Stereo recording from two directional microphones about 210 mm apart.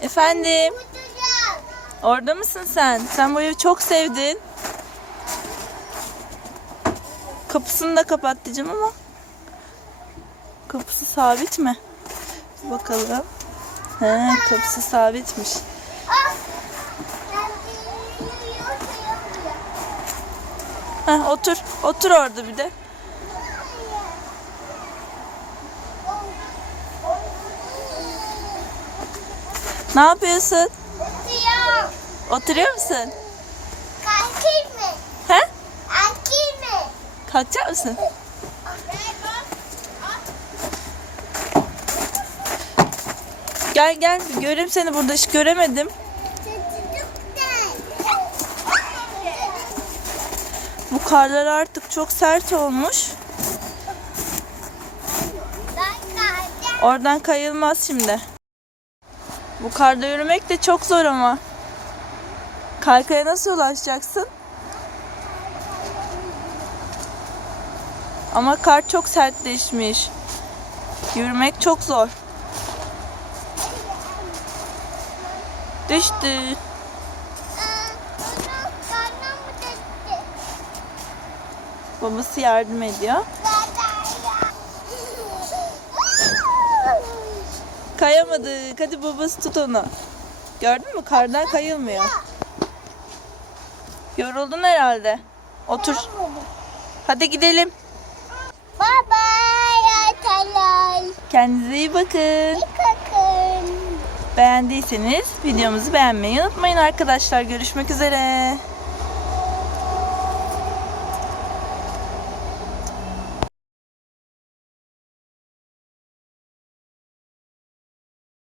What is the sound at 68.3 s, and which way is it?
Speech, 5° right (ahead or behind).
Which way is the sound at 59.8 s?
Centre (ahead or behind).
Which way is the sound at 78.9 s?
15° right (ahead or behind).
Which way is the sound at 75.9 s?
5° right (ahead or behind).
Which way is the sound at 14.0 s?
5° right (ahead or behind).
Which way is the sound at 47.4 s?
45° left (ahead or behind).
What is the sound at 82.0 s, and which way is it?
Speech, 5° right (ahead or behind).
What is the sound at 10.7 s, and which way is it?
Speech, 10° left (ahead or behind).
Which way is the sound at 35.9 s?
10° right (ahead or behind).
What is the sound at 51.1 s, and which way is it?
Speech, 5° right (ahead or behind).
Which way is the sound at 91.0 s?
35° right (ahead or behind).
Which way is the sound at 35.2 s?
Centre (ahead or behind).